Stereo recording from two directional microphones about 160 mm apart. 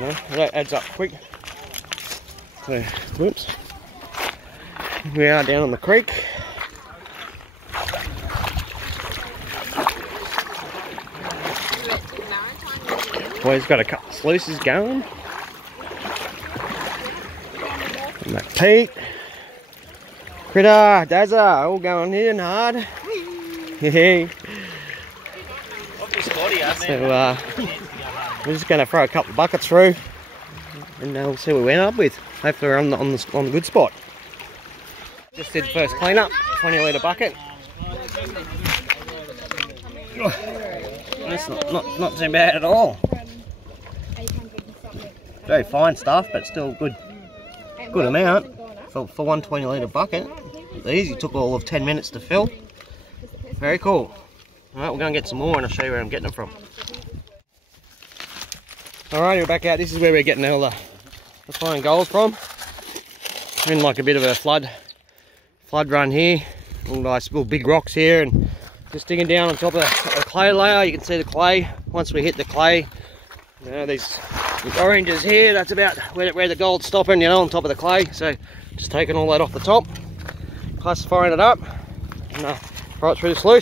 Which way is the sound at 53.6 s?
5° right (ahead or behind).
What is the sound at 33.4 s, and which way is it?
Speech, 15° right (ahead or behind).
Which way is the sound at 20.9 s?
15° right (ahead or behind).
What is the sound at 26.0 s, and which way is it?
Speech, 40° left (ahead or behind).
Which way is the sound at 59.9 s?
55° right (ahead or behind).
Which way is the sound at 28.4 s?
10° right (ahead or behind).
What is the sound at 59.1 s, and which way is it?
Speech, 10° right (ahead or behind).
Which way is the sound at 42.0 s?
5° right (ahead or behind).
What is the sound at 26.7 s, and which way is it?
Speech, 5° right (ahead or behind).